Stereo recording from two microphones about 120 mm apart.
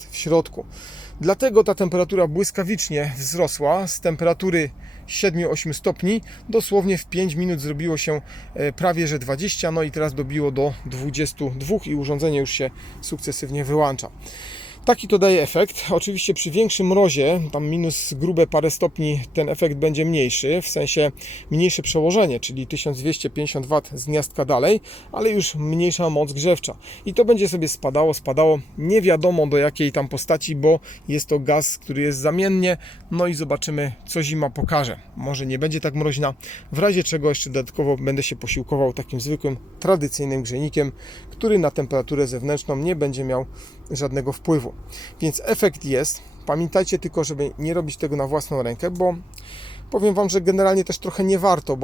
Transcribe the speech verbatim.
w środku. Dlatego ta temperatura błyskawicznie wzrosła z temperatury siedem do ośmiu stopni. Dosłownie w pięć minut zrobiło się prawie że dwadzieścia, no i teraz dobiło do dwudziestu dwóch i urządzenie już się sukcesywnie wyłącza. Taki to daje efekt. Oczywiście przy większym mrozie, tam minus grube parę stopni, ten efekt będzie mniejszy, w sensie mniejsze przełożenie, czyli tysiąc dwieście pięćdziesiąt watów z gniazdka dalej, ale już mniejsza moc grzewcza. I to będzie sobie spadało, spadało, nie wiadomo do jakiej tam postaci, bo jest to gaz, który jest zamiennie, no i zobaczymy, co zima pokaże. Może nie będzie tak mroźna, w razie czego jeszcze dodatkowo będę się posiłkował takim zwykłym, tradycyjnym grzejnikiem, który na temperaturę zewnętrzną nie będzie miał żadnego wpływu. Więc efekt jest. Pamiętajcie tylko, żeby nie robić tego na własną rękę, bo powiem Wam, że generalnie też trochę nie warto, bo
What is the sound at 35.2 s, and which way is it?
A man's voice, 90° left.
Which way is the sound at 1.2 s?
35° left (ahead or behind).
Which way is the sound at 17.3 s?
90° left.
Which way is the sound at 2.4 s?
25° left (ahead or behind).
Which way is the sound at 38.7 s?
55° left (ahead or behind).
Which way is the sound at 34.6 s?
55° left (ahead or behind).